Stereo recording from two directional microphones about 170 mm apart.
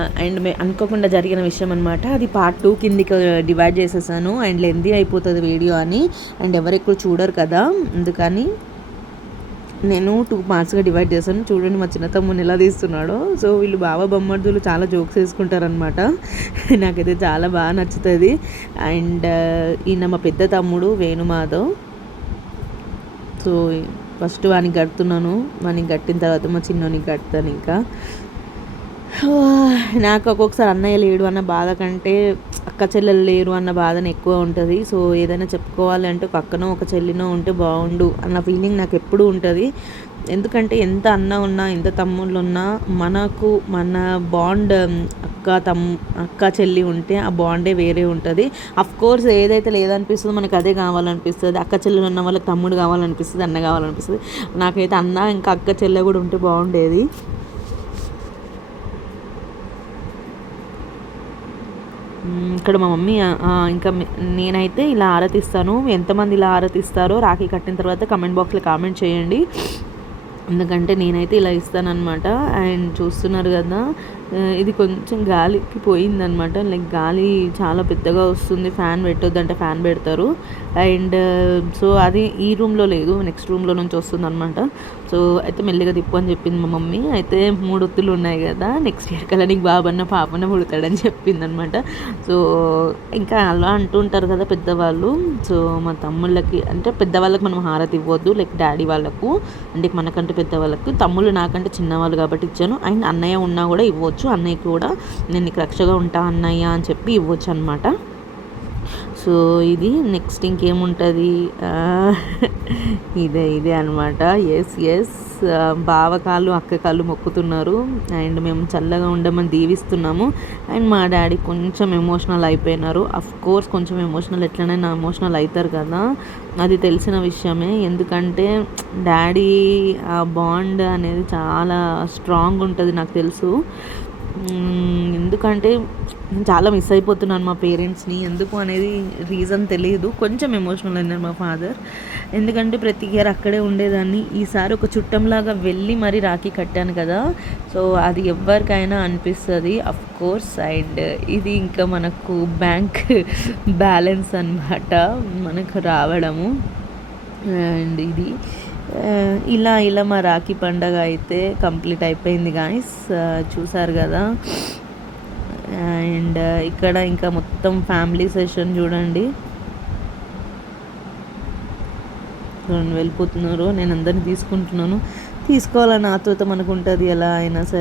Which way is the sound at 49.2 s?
15° right (ahead or behind).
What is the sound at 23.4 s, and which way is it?
Speech, 10° right (ahead or behind).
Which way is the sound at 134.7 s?
5° right (ahead or behind).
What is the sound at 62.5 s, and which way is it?
Speech, 10° right (ahead or behind).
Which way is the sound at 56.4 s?
15° right (ahead or behind).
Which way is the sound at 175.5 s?
15° right (ahead or behind).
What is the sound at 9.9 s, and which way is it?
Speech, 10° right (ahead or behind).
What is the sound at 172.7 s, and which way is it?
Speech, 10° right (ahead or behind).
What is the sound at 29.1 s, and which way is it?
Speech, 10° right (ahead or behind).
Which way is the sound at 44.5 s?
5° right (ahead or behind).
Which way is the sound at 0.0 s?
5° right (ahead or behind).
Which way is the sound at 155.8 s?
5° right (ahead or behind).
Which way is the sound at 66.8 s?
10° right (ahead or behind).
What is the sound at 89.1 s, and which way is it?
Speech, 5° right (ahead or behind).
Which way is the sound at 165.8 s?
10° right (ahead or behind).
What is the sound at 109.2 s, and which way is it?
Speech, 5° right (ahead or behind).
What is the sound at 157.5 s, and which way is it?
Speech, 10° right (ahead or behind).